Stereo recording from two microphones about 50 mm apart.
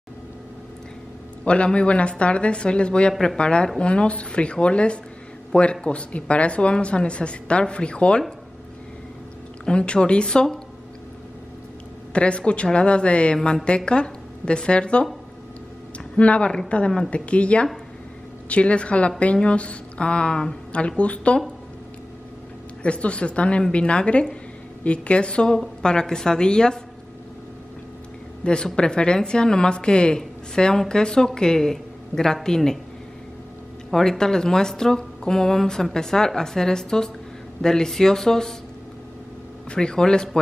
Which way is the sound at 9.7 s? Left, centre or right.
Centre.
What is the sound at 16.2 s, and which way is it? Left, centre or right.
A woman's voice, left.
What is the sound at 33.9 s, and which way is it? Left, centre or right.
Speech, centre.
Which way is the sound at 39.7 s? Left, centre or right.
Centre.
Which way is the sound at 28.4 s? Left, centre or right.
Centre.